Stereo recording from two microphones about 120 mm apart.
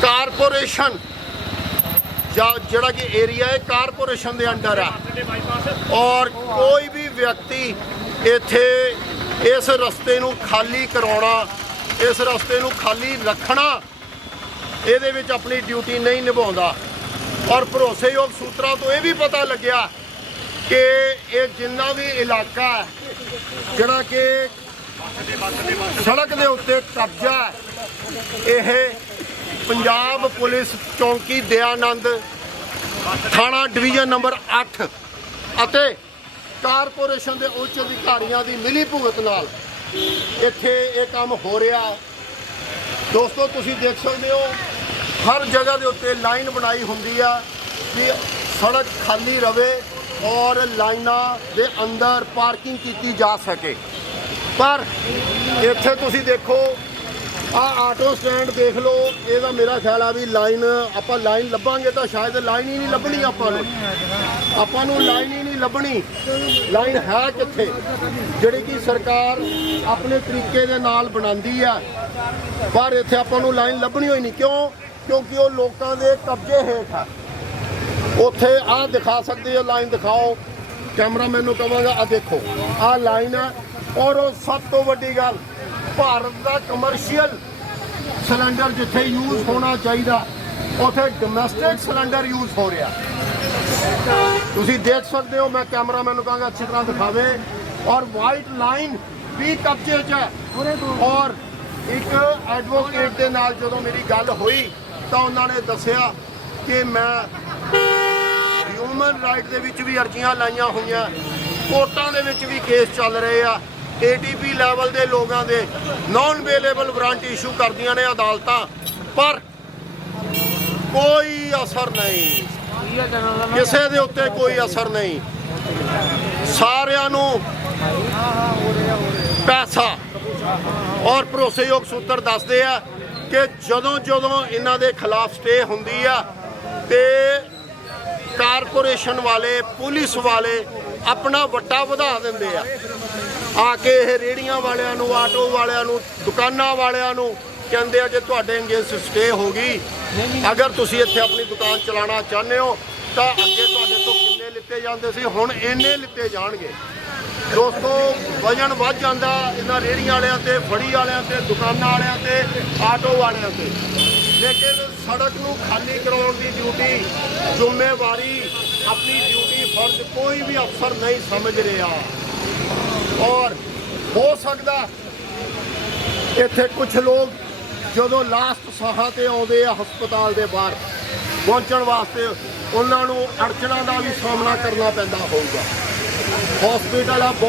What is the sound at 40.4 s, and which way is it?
Speech, 50° left (ahead or behind).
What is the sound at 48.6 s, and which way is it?
Speech, 40° left (ahead or behind).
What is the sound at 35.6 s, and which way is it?
Speech, 10° left (ahead or behind).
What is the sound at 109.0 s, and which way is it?
A man's voice, 35° right (ahead or behind).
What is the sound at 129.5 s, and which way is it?
Speech, 5° right (ahead or behind).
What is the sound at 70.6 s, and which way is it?
Speech, 40° right (ahead or behind).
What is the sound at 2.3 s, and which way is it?
Speech, 5° right (ahead or behind).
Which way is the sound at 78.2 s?
35° right (ahead or behind).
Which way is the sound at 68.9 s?
40° right (ahead or behind).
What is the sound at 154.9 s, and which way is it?
Speech, 10° left (ahead or behind).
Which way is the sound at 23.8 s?
20° right (ahead or behind).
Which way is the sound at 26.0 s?
25° right (ahead or behind).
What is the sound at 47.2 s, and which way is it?
Speech, 30° left (ahead or behind).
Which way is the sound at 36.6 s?
25° left (ahead or behind).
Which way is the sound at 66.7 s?
30° right (ahead or behind).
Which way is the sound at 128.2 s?
20° right (ahead or behind).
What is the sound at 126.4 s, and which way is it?
A man's voice, 5° right (ahead or behind).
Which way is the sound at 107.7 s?
45° left (ahead or behind).